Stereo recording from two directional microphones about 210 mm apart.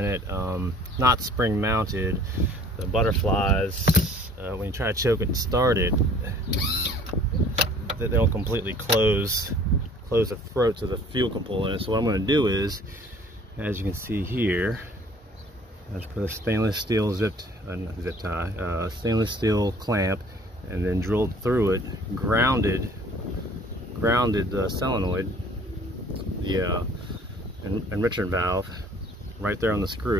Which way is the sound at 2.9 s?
5° left (ahead or behind).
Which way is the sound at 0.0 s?
10° right (ahead or behind).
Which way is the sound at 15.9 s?
10° right (ahead or behind).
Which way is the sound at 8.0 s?
10° right (ahead or behind).